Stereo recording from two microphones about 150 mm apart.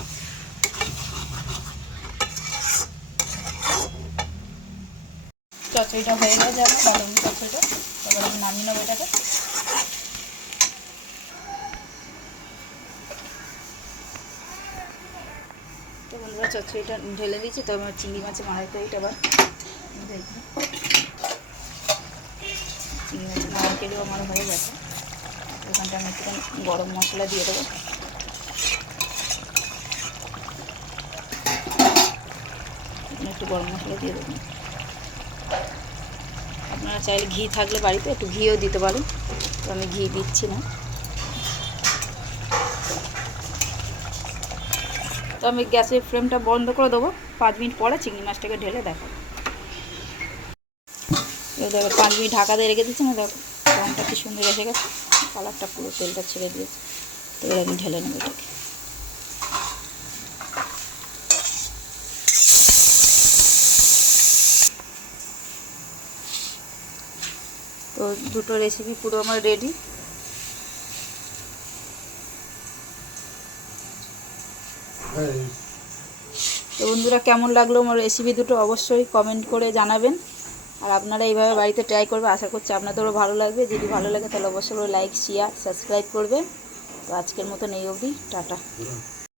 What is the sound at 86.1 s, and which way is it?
Speech, 25° left (ahead or behind).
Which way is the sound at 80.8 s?
45° left (ahead or behind).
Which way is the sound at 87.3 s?
40° left (ahead or behind).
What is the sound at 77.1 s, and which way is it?
Speech, 50° left (ahead or behind).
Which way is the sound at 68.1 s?
30° left (ahead or behind).